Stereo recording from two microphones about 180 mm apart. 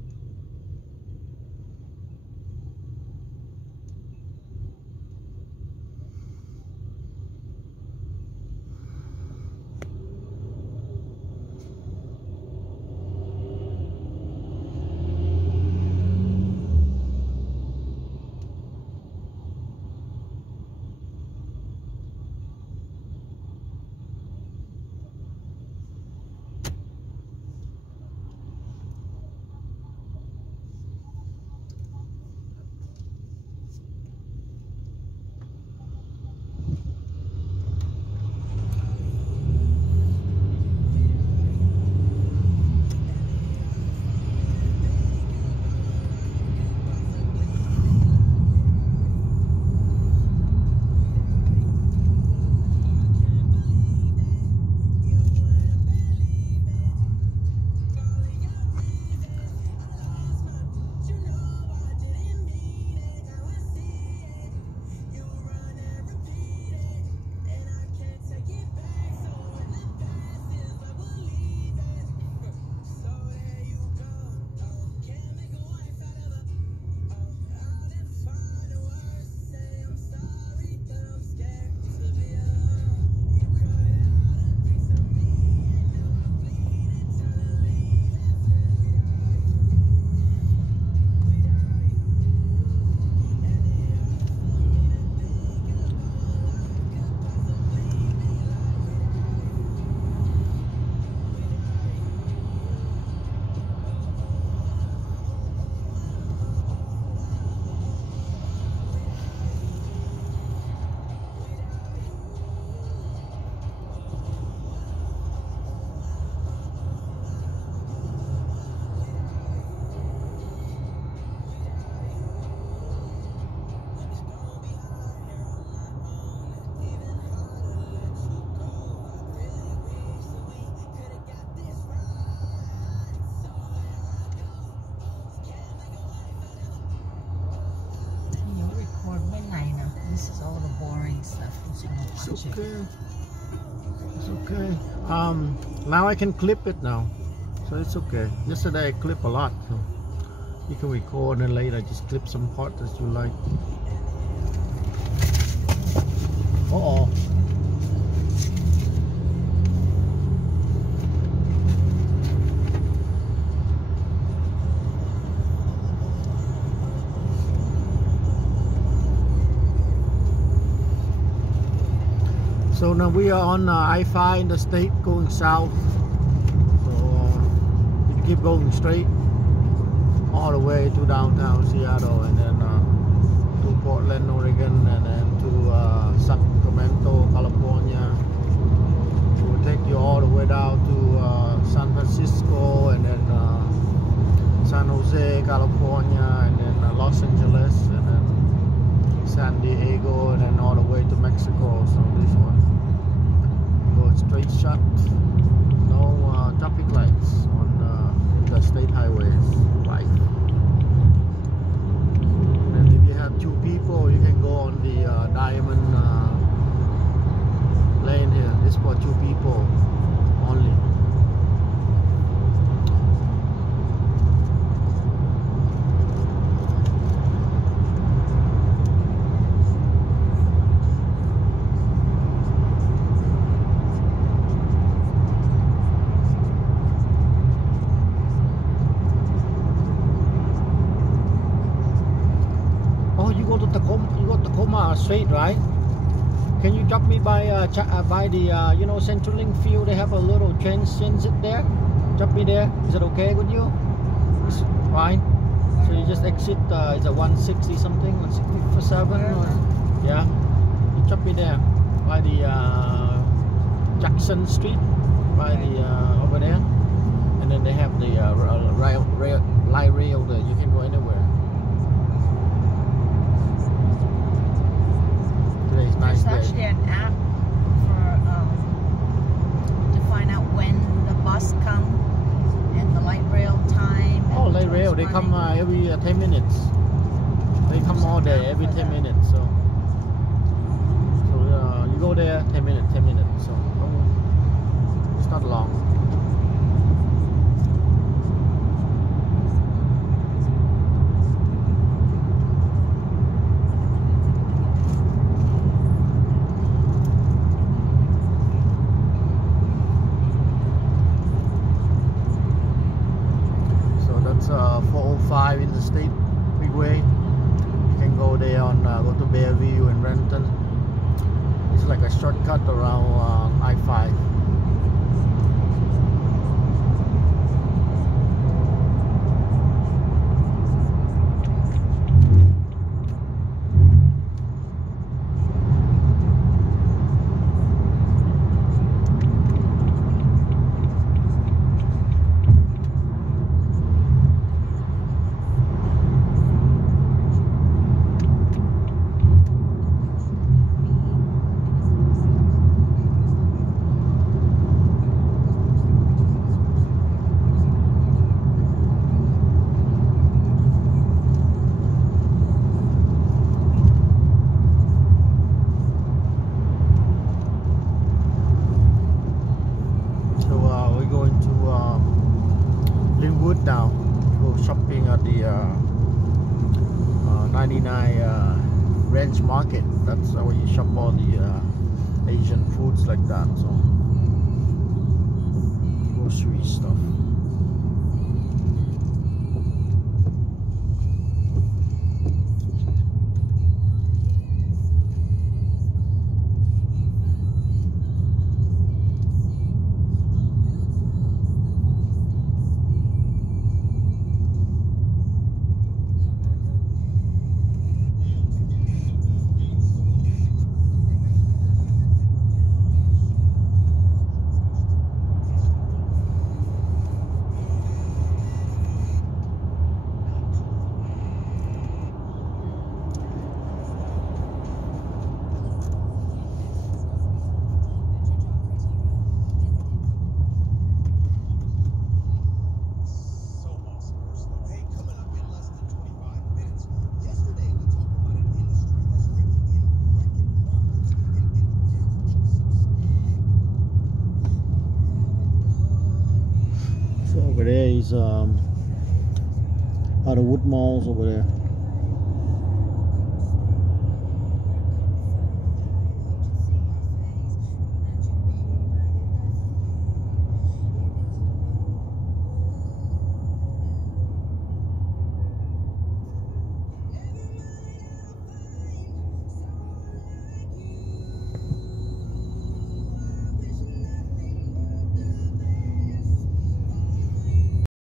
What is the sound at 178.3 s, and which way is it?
Speech, 15° left (ahead or behind).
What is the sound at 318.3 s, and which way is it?
Speech, 15° left (ahead or behind).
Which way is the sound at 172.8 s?
15° left (ahead or behind).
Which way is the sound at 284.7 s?
25° left (ahead or behind).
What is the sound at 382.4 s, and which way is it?
Vehicle, 15° left (ahead or behind).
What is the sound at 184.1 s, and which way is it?
Speech, 15° left (ahead or behind).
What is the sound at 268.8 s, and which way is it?
Speech, 20° left (ahead or behind).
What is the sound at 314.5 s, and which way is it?
Vehicle, 20° left (ahead or behind).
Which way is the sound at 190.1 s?
15° left (ahead or behind).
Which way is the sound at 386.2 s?
10° left (ahead or behind).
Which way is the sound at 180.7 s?
15° left (ahead or behind).